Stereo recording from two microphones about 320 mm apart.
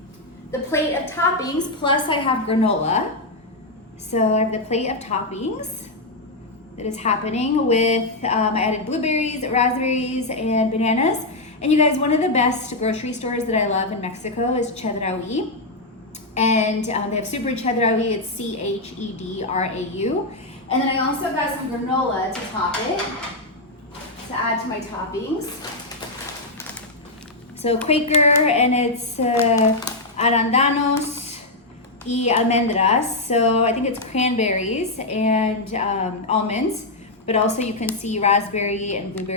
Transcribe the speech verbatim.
The plate of toppings, plus I have granola. So I have the plate of toppings that is happening with, um, I added blueberries, raspberries, and bananas. And you guys, one of the best grocery stores that I love in Mexico is Chedraui. And um, they have Super Chedraui, it's C H E D R A U. And then I also got some granola to top it, to add to my toppings. So Quaker, and it's uh, arándanos y almendras. So I think it's cranberries and um, almonds, but also you can see raspberry and blueberry.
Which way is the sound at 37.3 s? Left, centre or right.
Left.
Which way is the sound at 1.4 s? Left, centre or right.
Centre.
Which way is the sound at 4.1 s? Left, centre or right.
Left.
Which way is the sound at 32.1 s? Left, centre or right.
Left.